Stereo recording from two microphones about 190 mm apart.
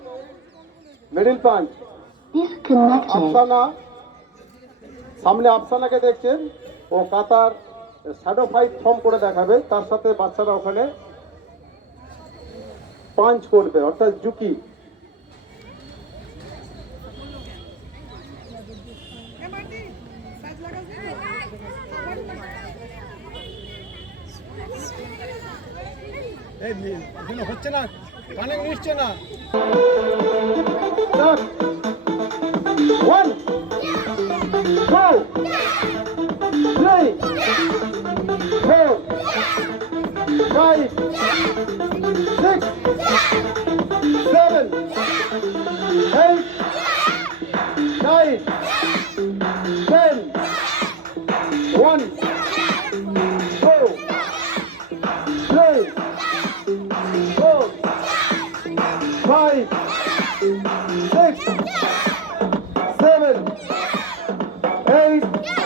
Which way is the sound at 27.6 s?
45° left (ahead or behind).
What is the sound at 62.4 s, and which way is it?
Music, 40° right (ahead or behind).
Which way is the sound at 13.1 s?
35° right (ahead or behind).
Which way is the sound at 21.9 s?
55° right (ahead or behind).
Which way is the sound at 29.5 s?
35° right (ahead or behind).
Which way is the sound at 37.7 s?
35° right (ahead or behind).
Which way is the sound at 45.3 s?
35° right (ahead or behind).